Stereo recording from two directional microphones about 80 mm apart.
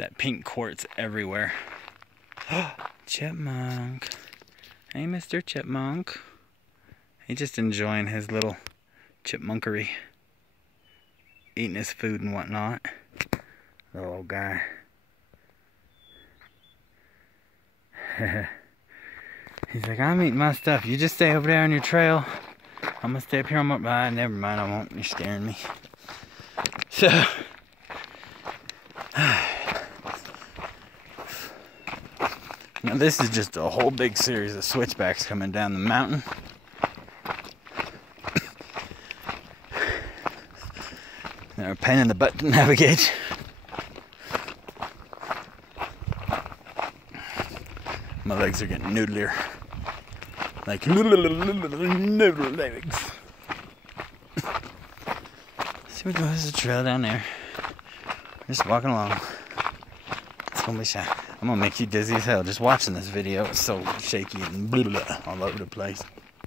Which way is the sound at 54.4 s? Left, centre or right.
Right.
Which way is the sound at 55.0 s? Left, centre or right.
Centre.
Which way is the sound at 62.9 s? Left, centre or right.
Right.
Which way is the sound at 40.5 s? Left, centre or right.
Right.